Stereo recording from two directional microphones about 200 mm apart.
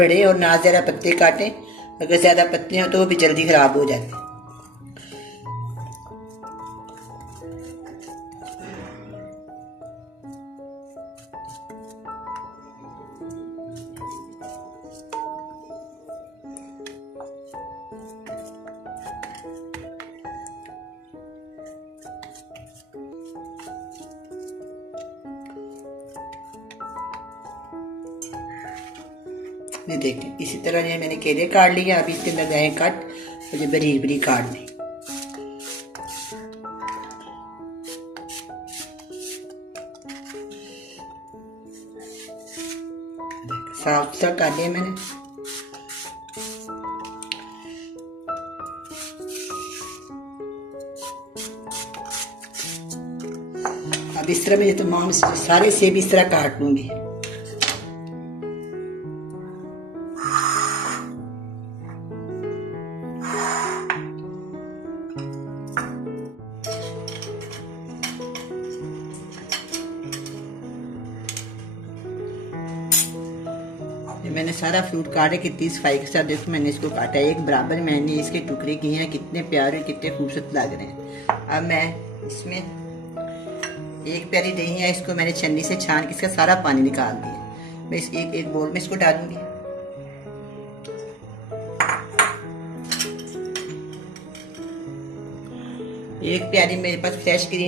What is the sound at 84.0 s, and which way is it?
A woman's voice, 55° left (ahead or behind).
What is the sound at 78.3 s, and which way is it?
Speech, 45° left (ahead or behind).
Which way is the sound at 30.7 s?
40° left (ahead or behind).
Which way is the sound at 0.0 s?
40° left (ahead or behind).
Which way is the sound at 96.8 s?
50° left (ahead or behind).